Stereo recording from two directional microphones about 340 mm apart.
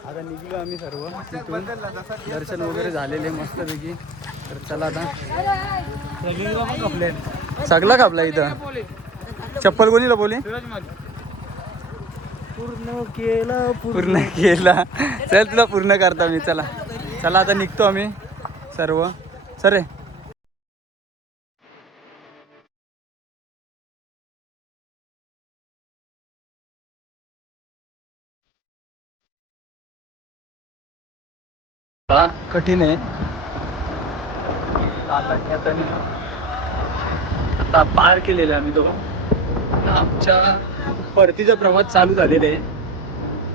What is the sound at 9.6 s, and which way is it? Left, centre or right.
Speech, centre.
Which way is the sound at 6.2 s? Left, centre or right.
Centre.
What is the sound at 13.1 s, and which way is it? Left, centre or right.
Speech, centre.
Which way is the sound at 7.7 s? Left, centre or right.
Centre.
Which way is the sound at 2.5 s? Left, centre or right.
Centre.